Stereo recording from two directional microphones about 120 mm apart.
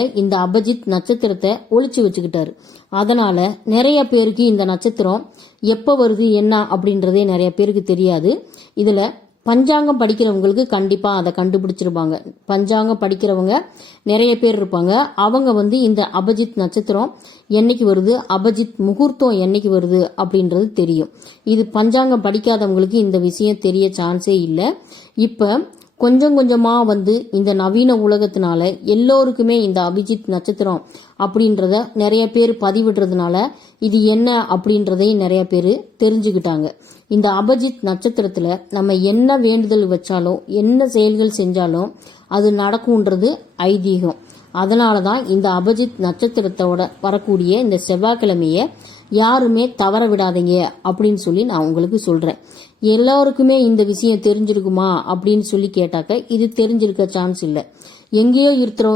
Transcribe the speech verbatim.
இந்த அபஜித் நட்சத்திரத்தை ஒளிச்சு வச்சுக்கிட்டாரு. அதனால நிறைய பேருக்கு இந்த நட்சத்திரம் எப்ப வருது என்ன அப்படின்றதே நிறைய பேருக்கு தெரியாது. இதுல பஞ்சாங்கம் படிக்கிறவங்களுக்கு கண்டிப்பா அதை கண்டுபிடிச்சிருப்பாங்க. பஞ்சாங்கம் படிக்கிறவங்க நிறைய பேர் இருப்பாங்க. அவங்க வந்து இந்த அபஜித் நட்சத்திரம் என்னைக்கு வருது, அபஜித் முகூர்த்தம் என்னைக்கு வருது அப்படின்றது தெரியும். இது பஞ்சாங்கம் படிக்காதவங்களுக்கு இந்த விஷயம் தெரிய சான்ஸே இல்லை. இப்ப கொஞ்சம் கொஞ்சமா வந்து இந்த நவீன உலகத்தினால எல்லோருக்குமே இந்த அபிஜித் நட்சத்திரம் அப்படின்றத நிறைய பேர் பதிவிடுறதுனால இது என்ன அப்படின்றதையும் நிறைய பேர் தெரிஞ்சுக்கிட்டாங்க. இந்த அபிஜித் நட்சத்திரத்துல நம்ம என்ன வேண்டுதல் வச்சாலும் என்ன செயல்கள் செஞ்சாலும் அது நடக்கும்ன்றது ஐதீகம். அதனாலதான் இந்த அபிஜித் நட்சத்திரத்தோட வரக்கூடிய இந்த செவ்வாய்க்கிழமைய யாருமே தவற விடாதீங்க அப்படின்னு சொல்லி நான் உங்களுக்கு சொல்றேன். எல்லாருக்குமே இந்த விஷயம் தெரிஞ்சிருக்குமா அப்படின்னு சொல்லி கேட்டாக்க இது தெரிஞ்சிருக்க சான்ஸ் இல்லை. எங்கேயோ இருக்கிற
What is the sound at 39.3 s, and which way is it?
A woman's voice, 35° left (ahead or behind).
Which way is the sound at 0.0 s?
40° left (ahead or behind).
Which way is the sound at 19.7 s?
40° left (ahead or behind).